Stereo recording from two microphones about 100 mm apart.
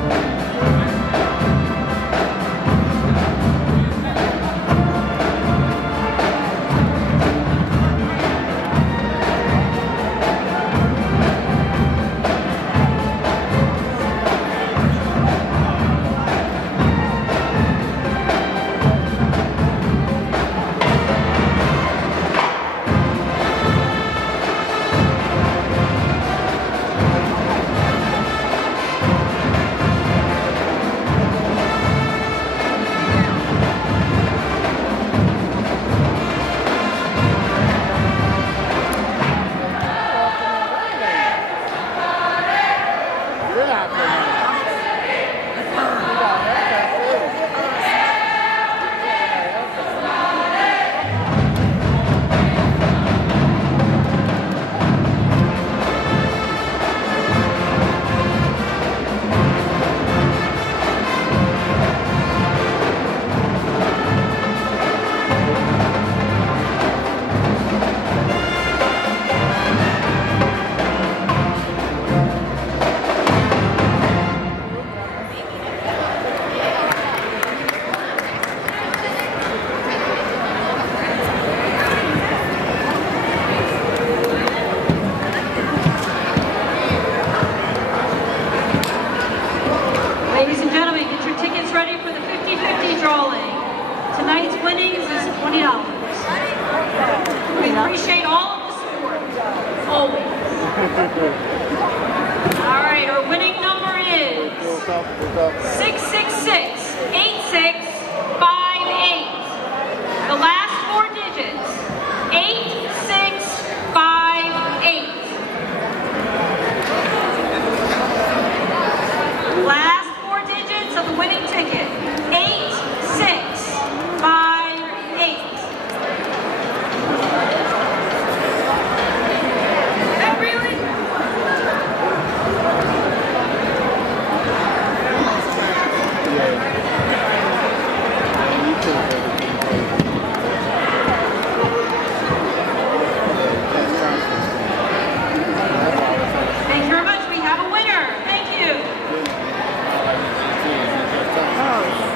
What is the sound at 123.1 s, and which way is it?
Chatter, 20° right (ahead or behind).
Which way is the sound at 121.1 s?
20° right (ahead or behind).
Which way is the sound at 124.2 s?
20° right (ahead or behind).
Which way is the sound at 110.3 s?
10° right (ahead or behind).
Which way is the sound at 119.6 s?
20° right (ahead or behind).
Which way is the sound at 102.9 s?
20° right (ahead or behind).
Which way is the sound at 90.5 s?
20° right (ahead or behind).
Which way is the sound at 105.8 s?
20° right (ahead or behind).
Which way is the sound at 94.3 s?
20° right (ahead or behind).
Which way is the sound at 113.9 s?
15° right (ahead or behind).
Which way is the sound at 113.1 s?
15° right (ahead or behind).